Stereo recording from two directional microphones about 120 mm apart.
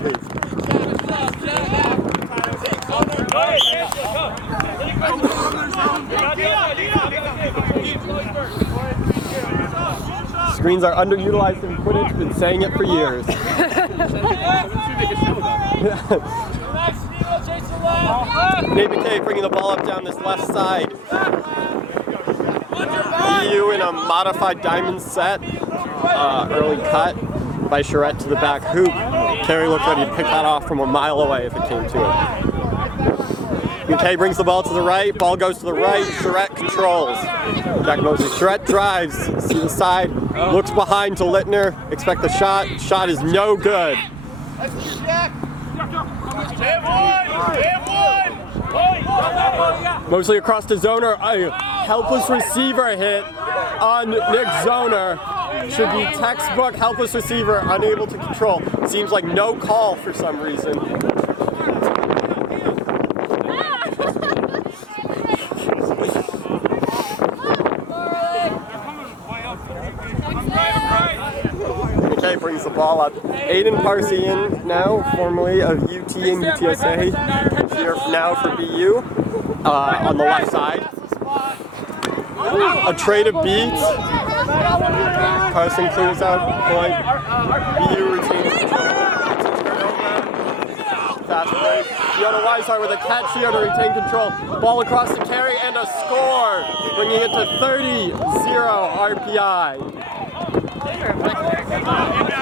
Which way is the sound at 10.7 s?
30° left (ahead or behind).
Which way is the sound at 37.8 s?
Centre (ahead or behind).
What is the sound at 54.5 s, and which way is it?
Speech, 40° left (ahead or behind).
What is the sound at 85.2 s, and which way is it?
Run, 40° left (ahead or behind).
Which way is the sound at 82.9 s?
Centre (ahead or behind).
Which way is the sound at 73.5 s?
15° left (ahead or behind).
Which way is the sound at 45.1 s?
35° right (ahead or behind).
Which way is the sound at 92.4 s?
40° left (ahead or behind).